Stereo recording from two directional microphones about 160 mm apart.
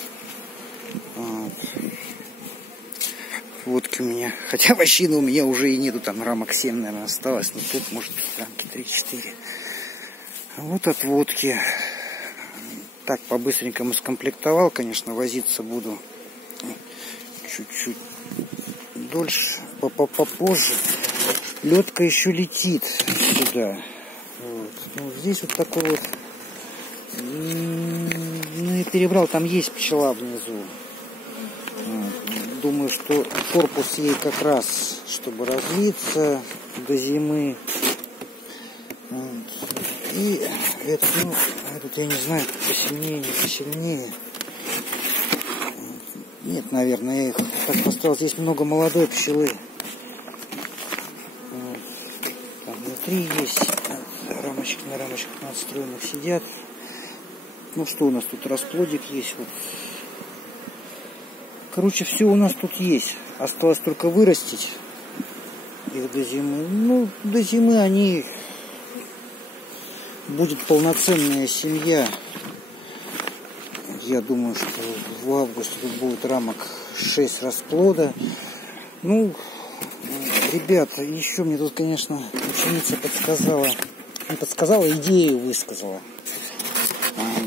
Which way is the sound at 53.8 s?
10° left (ahead or behind).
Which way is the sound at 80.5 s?
20° left (ahead or behind).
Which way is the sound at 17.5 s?
5° left (ahead or behind).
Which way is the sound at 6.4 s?
20° right (ahead or behind).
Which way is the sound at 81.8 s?
35° left (ahead or behind).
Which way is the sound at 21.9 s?
15° left (ahead or behind).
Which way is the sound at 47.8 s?
30° left (ahead or behind).